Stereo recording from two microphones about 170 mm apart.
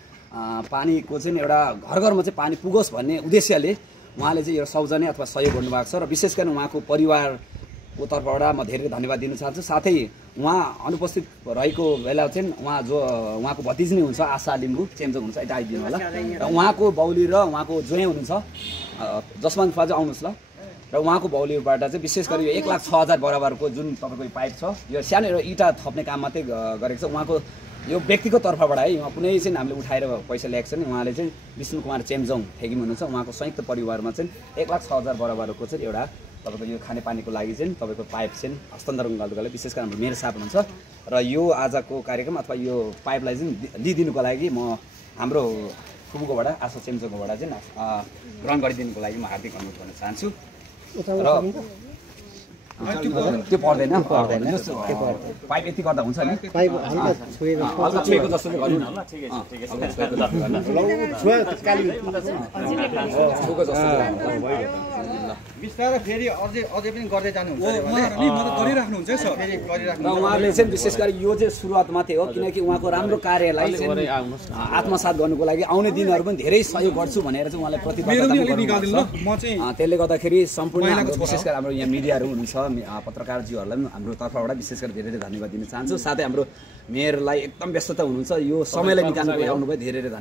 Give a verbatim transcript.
पानीको चाहिँ एउटा घर घरमा चाहिँ पानी पुगोस् भन्ने उद्देश्यले उहाँले चाहिँ यो सौजन्य अथवा सहयोग गर्नुभएको छ र विशेष गरी उहाँको परिवारको तर्फबाट म धेरै धन्यवाद दिन चाहन्छु। साथै उहाँ अनुपस्थित रहेको बेला चाहिँ उहाँ जो उहाँको भतिजी नै हुन्छ आशा लिम्बू चेम्जोङ हुनुहुन्छ, यता आइदिनु होला र उहाँको बाउली र उहाँको जोया हुनुहुन्छ जसमान फाज आउनुहोस् ल र उहाँको बाउलीबाट चाहिँ विशेष गरी यो एक लाख छ हजार बराबरको जुन तपाईँको पाइप छ यो सानो एउटा इँटा थप्ने काम मात्रै गरेको छ। उहाँको यो व्यक्तिको तर्फबाट है उहाँ कुनै चाहिँ हामीले उठाएर पैसा ल्याएको छ नि, उहाँले चाहिँ विष्णु कुमार चेम्जोङ ठेकिम हुनुहुन्छ, उहाँको संयुक्त परिवारमा चाहिँ एक लाख छ हजार बराबरको चाहिँ एउटा तपाईँको यो खानेपानीको लागि चाहिँ तपाईँको पाइप चाहिँ हस्तान्तरण गर्नुको लागि विशेष गरी हाम्रो मेयर साहब हुनुहुन्छ र यो आजको कार्यक्रम अथवा यो पाइपलाई चाहिँ लिइदिनुको लागि म हाम्रो फुपूकोबाट आशा चेम्जोङकोबाट चाहिँ ग्रहण गरिदिनुको लागि म हार्दिक अनुरोध गर्न चाहन्छु। र त्यो पर्दैन पर्दैन पाइप यति गर्दा हुन्छ नि, पाइप हल्का छोएको हल्का छोएको जस्तो चाहिँ गर्नु न ल, ठिकै छ ठिकै छ छोयो काली छोएको जस्तो भयो ल बिस्तारै फेरि अझै अझै पनि गर्दै जानुहुन्छ उहाँहरुले मद्दत गरिराख्नु हुन्छ सर, फेरि गरिराख्नु। र उहाँहरुले चाहिँ विशेष गरी यो चाहिँ सुरुवात मात्रै हो, किनकि उहाँको राम्रो कार्यलाई चाहिँ आत्मसात गर्नुको लागि आउने दिनहरु पनि धेरै सहयोग गर्छु भनेर चाहिँ उहाँले प्रतिबद्धता गर्नुहुन्छ। म चाहिँ त्यसले गर्दाखेरि सम्पूर्ण विशेष गरी हाम्रो यहाँ मिडियाहरु हुनुहुन्छ पत्रकारज्यूहरूलाई पनि हाम्रो तर्फबाट विशेष गरी धेरै धेरै धन्यवाद दिन चाहन्छु। साथै हाम्रो मेयरलाई एकदम व्यस्तता हुनुहुन्छ, यो समयलाई निकाल्नु आउनुभयो धेरै धेरै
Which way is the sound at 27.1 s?
10° left (ahead or behind).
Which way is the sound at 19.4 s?
30° left (ahead or behind).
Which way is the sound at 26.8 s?
30° left (ahead or behind).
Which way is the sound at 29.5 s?
10° left (ahead or behind).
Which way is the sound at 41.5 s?
40° left (ahead or behind).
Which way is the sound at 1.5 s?
20° left (ahead or behind).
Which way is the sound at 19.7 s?
10° left (ahead or behind).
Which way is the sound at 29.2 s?
30° left (ahead or behind).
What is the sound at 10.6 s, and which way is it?
Speech, 25° left (ahead or behind).